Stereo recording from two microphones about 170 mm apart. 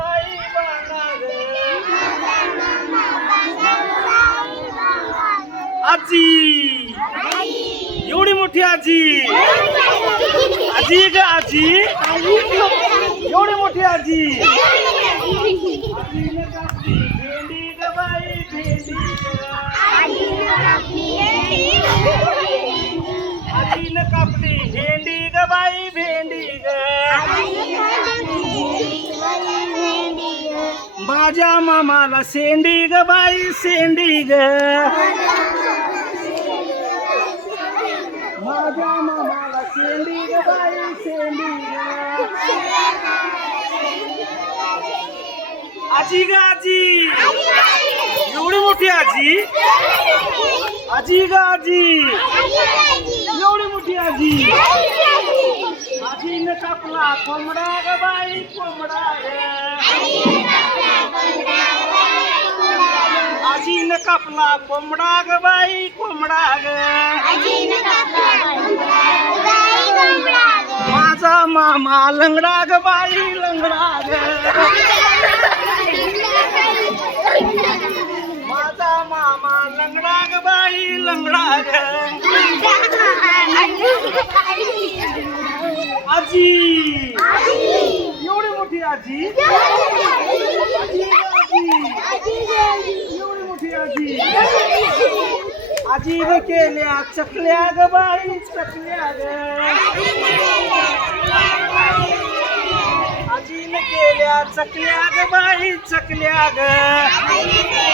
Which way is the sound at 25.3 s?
10° right (ahead or behind).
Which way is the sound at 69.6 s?
5° left (ahead or behind).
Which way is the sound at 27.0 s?
Centre (ahead or behind).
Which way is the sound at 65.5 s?
15° left (ahead or behind).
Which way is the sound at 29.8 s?
Centre (ahead or behind).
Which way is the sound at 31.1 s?
30° left (ahead or behind).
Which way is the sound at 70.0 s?
5° right (ahead or behind).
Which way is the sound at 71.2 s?
10° right (ahead or behind).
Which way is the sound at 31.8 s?
35° left (ahead or behind).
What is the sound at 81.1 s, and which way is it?
A man's voice, 10° left (ahead or behind).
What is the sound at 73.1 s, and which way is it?
Speech, 15° right (ahead or behind).